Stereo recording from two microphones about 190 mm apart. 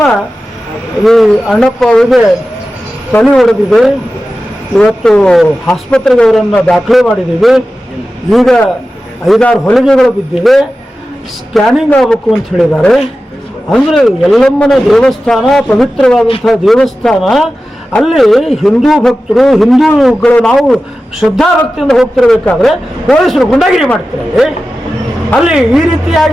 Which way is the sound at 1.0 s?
Centre (ahead or behind).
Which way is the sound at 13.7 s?
Centre (ahead or behind).